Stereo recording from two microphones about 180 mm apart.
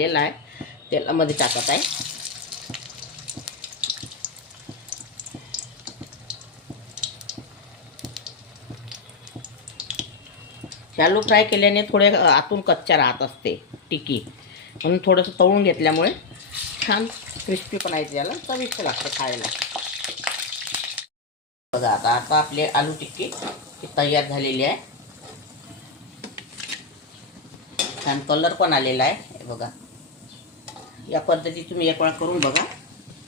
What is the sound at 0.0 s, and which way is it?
Speech, 70° left (ahead or behind).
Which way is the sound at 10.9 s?
60° left (ahead or behind).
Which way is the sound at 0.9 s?
50° left (ahead or behind).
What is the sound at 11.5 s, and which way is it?
Speech, 70° left (ahead or behind).